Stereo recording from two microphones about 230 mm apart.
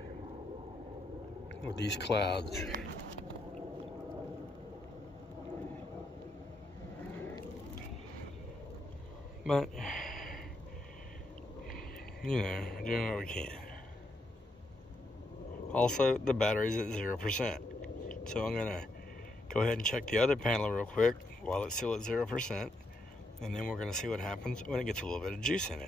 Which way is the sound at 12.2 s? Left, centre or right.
Centre.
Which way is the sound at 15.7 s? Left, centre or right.
Centre.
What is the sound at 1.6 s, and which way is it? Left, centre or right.
Speech, left.